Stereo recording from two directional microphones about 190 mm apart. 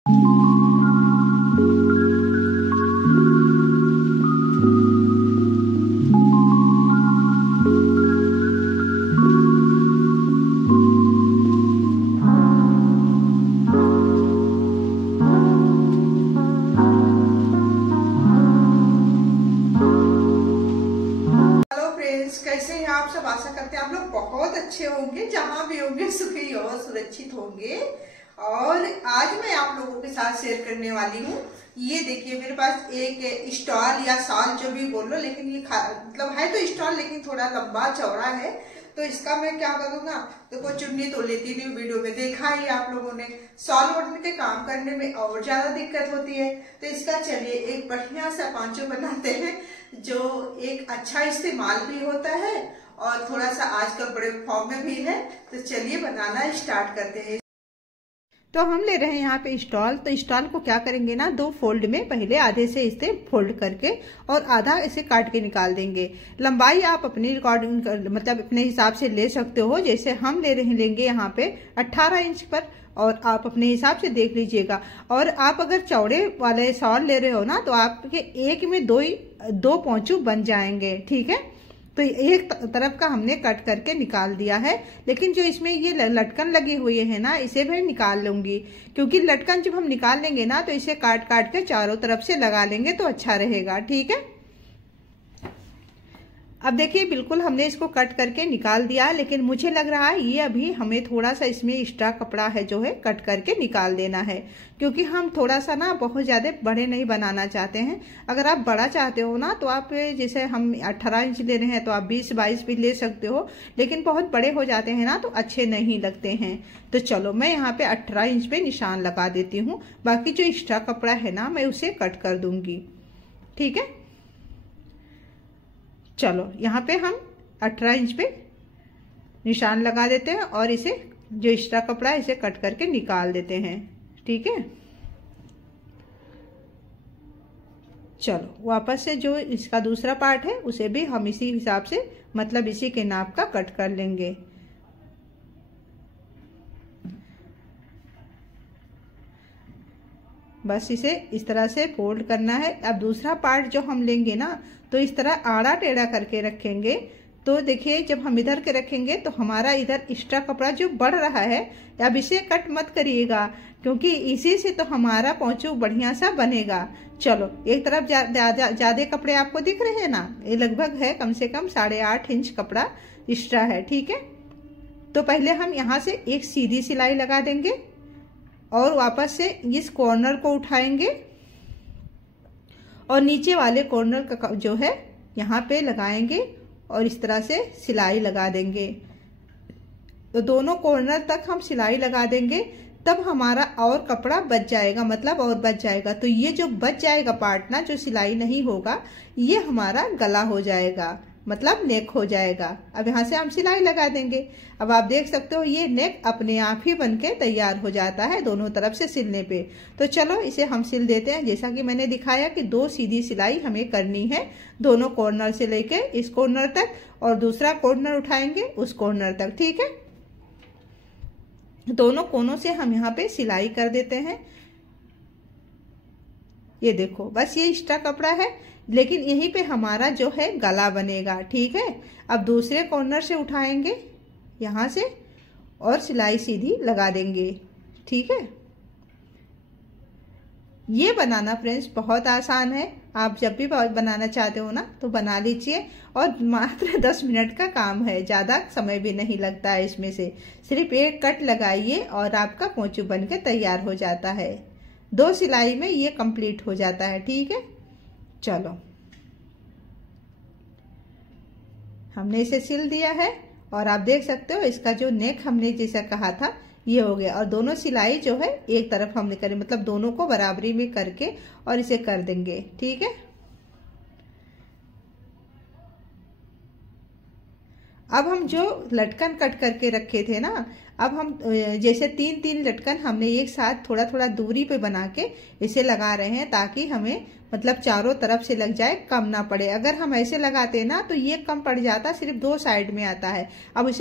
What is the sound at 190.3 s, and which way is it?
A woman's voice, 15° left (ahead or behind).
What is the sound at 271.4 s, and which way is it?
A woman's voice, 15° left (ahead or behind).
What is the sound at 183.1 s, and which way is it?
A woman's voice, 15° left (ahead or behind).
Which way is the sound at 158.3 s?
15° left (ahead or behind).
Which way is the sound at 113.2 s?
10° left (ahead or behind).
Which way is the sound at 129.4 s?
10° left (ahead or behind).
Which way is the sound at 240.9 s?
15° left (ahead or behind).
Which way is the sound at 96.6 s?
10° left (ahead or behind).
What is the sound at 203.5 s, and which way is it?
A woman's voice, 15° left (ahead or behind).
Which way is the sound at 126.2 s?
10° left (ahead or behind).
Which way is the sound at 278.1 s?
15° left (ahead or behind).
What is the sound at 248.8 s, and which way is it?
A woman's voice, 15° left (ahead or behind).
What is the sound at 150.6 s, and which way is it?
Speech, 15° left (ahead or behind).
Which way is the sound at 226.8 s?
15° left (ahead or behind).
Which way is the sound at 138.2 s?
10° left (ahead or behind).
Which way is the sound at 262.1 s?
15° left (ahead or behind).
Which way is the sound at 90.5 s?
10° left (ahead or behind).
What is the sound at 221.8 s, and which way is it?
A woman's voice, 10° left (ahead or behind).